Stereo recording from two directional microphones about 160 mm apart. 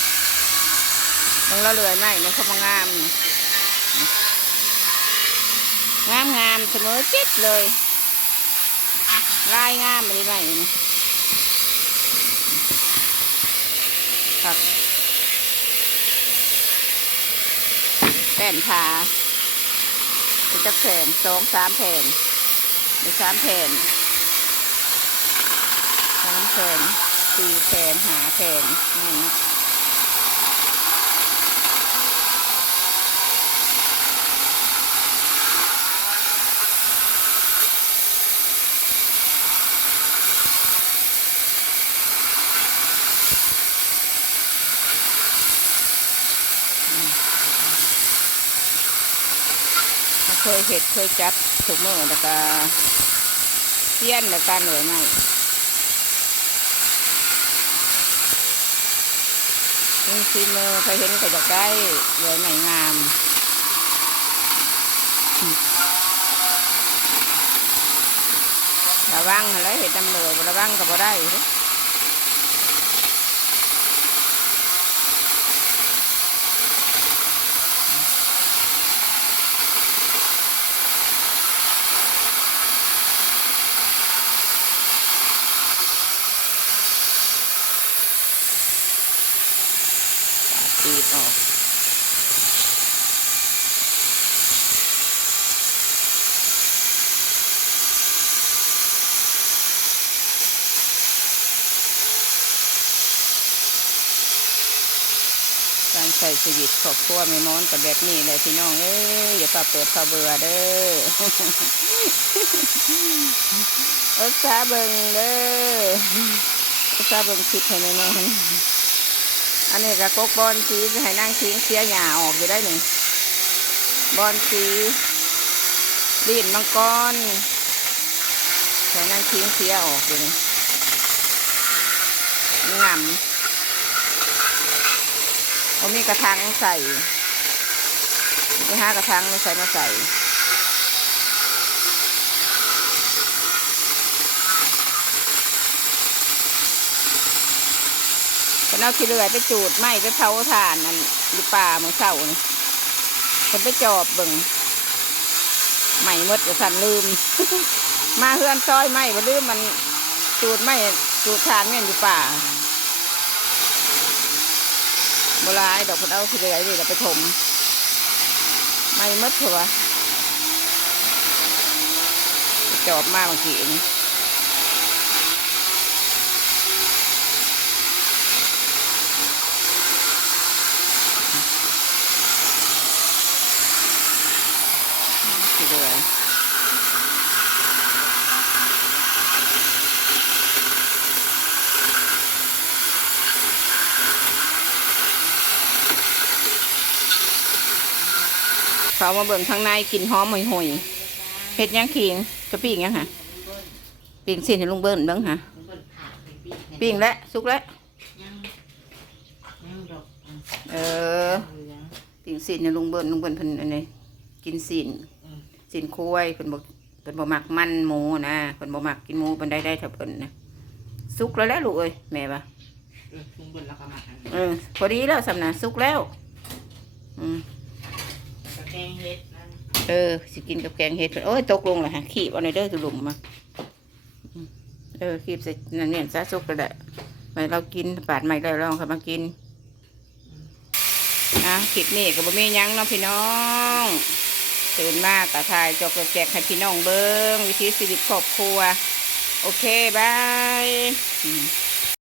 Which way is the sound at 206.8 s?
5° right (ahead or behind).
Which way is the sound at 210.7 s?
15° right (ahead or behind).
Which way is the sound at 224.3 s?
10° right (ahead or behind).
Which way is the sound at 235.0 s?
Centre (ahead or behind).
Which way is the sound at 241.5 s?
5° right (ahead or behind).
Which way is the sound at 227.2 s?
5° right (ahead or behind).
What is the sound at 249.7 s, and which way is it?
Speech, centre (ahead or behind).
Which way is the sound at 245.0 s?
5° right (ahead or behind).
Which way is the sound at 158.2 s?
5° right (ahead or behind).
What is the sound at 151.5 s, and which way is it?
Speech, 5° right (ahead or behind).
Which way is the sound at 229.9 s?
5° left (ahead or behind).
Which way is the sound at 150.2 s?
20° right (ahead or behind).